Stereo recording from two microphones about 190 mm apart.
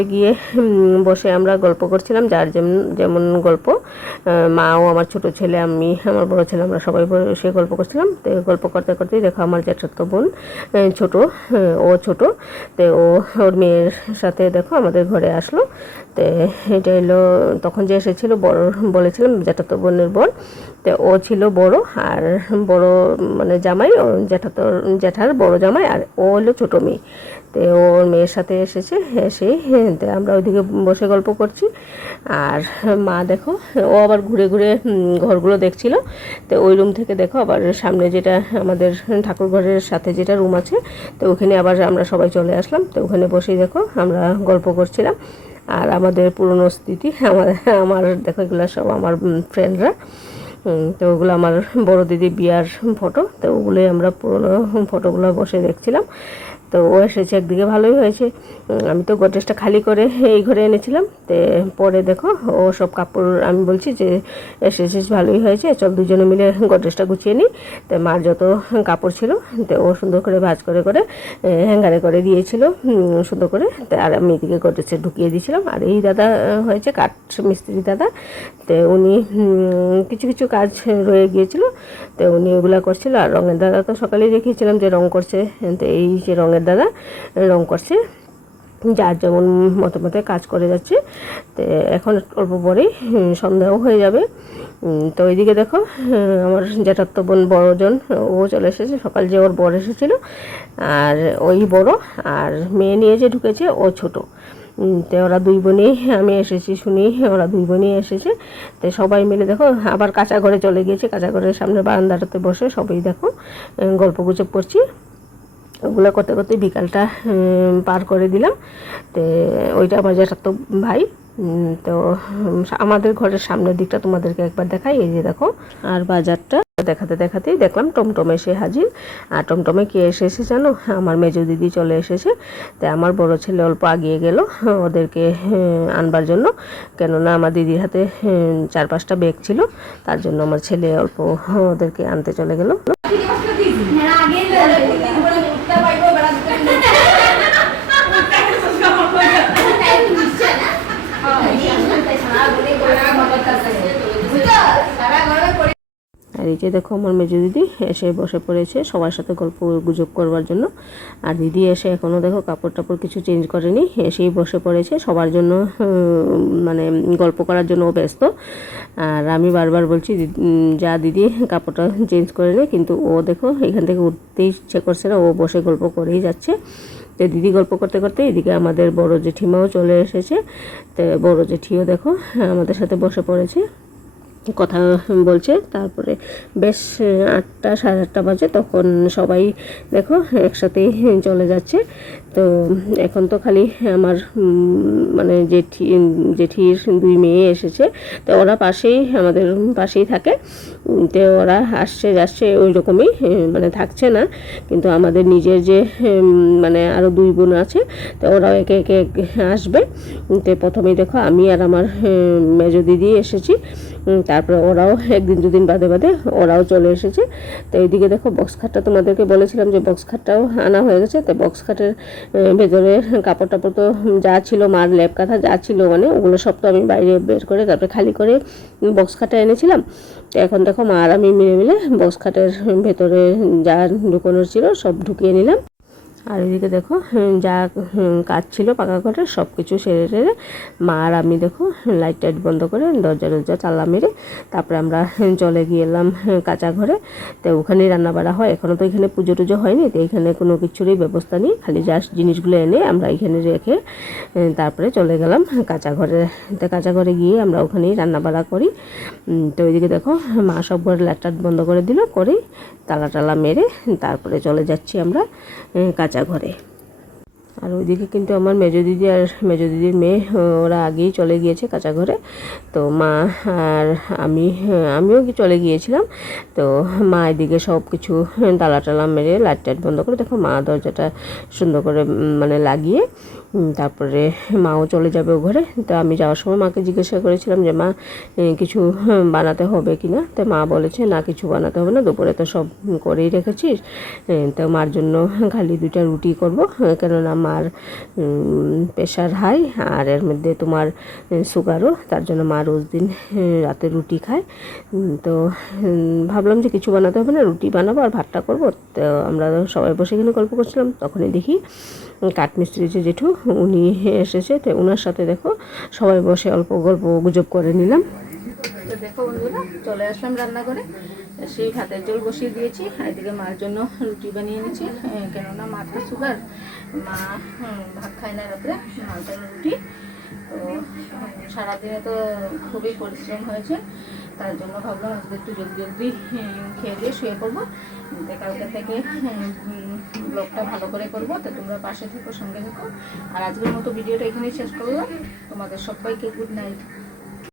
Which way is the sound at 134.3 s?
10° left (ahead or behind).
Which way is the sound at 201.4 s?
5° left (ahead or behind).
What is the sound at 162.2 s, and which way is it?
Speech, 10° left (ahead or behind).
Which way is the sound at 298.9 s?
10° left (ahead or behind).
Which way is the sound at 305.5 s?
10° left (ahead or behind).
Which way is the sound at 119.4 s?
5° left (ahead or behind).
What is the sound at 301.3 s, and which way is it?
Speech, 10° left (ahead or behind).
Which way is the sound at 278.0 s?
10° left (ahead or behind).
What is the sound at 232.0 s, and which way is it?
Speech, 5° left (ahead or behind).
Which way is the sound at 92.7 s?
10° left (ahead or behind).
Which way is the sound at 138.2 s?
5° left (ahead or behind).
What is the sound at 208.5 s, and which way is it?
Speech, 5° left (ahead or behind).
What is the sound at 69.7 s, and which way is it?
Speech, 15° left (ahead or behind).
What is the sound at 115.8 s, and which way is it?
Speech, 10° left (ahead or behind).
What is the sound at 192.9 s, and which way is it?
Speech, 10° left (ahead or behind).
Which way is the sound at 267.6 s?
15° left (ahead or behind).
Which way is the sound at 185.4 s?
5° left (ahead or behind).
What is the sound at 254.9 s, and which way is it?
Speech, 10° left (ahead or behind).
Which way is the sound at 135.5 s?
5° left (ahead or behind).